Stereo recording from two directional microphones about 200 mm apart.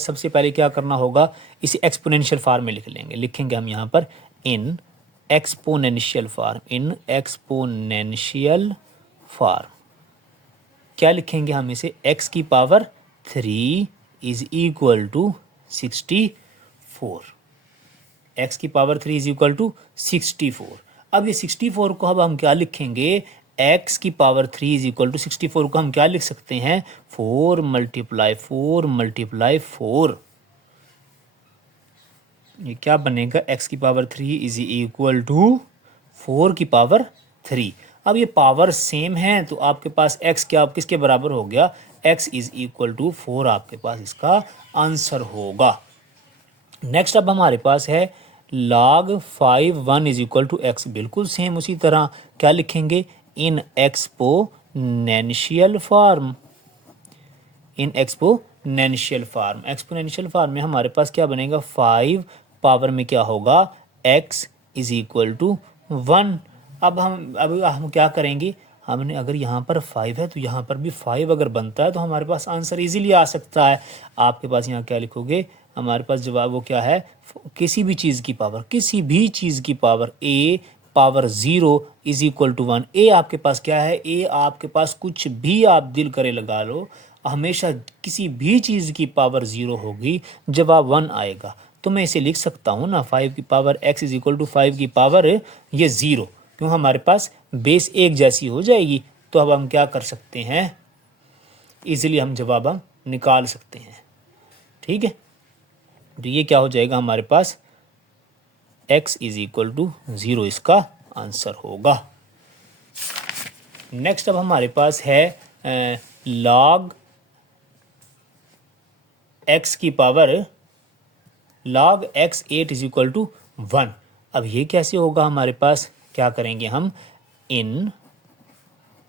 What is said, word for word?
सबसे पहले क्या करना होगा, इसे एक्सपोनेंशियल फॉर्म में लिख लेंगे। लिखेंगे हम यहाँ पर in exponential form, in exponential form. क्या लिखेंगे हम इसे, x की power three is equal to sixty four, x की power three is equal to sixty four. अब ये सिक्सटी फोर को अब हम क्या लिखेंगे, x की power three is equal to sixty four को हम क्या लिख सकते हैं, four multiply four multiply four. ये क्या बनेगा, x की power three is equal to four की पावर थ्री। अब ये पावर सेम है तो आपके पास x क्या किसके बराबर हो गया, x is equal to four आपके पास इसका आंसर होगा। नेक्स्ट अब हमारे पास है log five one is equal to x, बिल्कुल सेम उसी तरह क्या लिखेंगे, in exponential form, in exponential form. Exponential form में हमारे पास क्या बनेगा, फाइव पावर में क्या होगा, x is equal to one. अब हम अब हम क्या करेंगे, हमने अगर यहाँ पर फाइव है तो यहाँ पर भी फाइव अगर बनता है तो हमारे पास आंसर इजीली आ सकता है। आपके पास यहाँ क्या लिखोगे, हमारे पास जवाब वो क्या है, किसी भी चीज़ की पावर, किसी भी चीज़ की power a power zero is equal to one. ए आपके पास क्या है, ए आपके पास कुछ भी आप दिल करे लगा लो, हमेशा किसी भी चीज़ की पावर ज़ीरो होगी, जवाब वन आएगा। तो मैं इसे लिख सकता हूँ ना, फाइव की power x is equal to five की पावर ये ज़ीरो, क्यों हमारे पास बेस एक जैसी हो जाएगी। तो अब हम क्या कर सकते हैं, इजीली हम जवाब हम निकाल सकते हैं। ठीक है, तो ये क्या हो जाएगा हमारे पास, x is equal to zero इसका आंसर होगा। नेक्स्ट अब हमारे पास है लॉग x की power log x eight is equal to one. अब ये कैसे होगा हमारे पास, क्या करेंगे हम, इन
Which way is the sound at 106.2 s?
30° right (ahead or behind).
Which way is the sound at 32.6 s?
35° right (ahead or behind).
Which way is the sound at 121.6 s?
35° right (ahead or behind).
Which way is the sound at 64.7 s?
30° right (ahead or behind).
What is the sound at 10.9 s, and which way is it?
Speech, 30° right (ahead or behind).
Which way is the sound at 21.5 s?
35° right (ahead or behind).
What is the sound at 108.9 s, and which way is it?
Speech, 30° right (ahead or behind).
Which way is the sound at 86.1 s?
35° right (ahead or behind).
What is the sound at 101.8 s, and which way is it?
Speech, 30° right (ahead or behind).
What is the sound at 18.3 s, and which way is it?
Speech, 35° right (ahead or behind).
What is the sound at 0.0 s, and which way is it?
Speech, 30° right (ahead or behind).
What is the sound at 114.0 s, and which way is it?
Speech, 35° right (ahead or behind).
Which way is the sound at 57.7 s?
30° right (ahead or behind).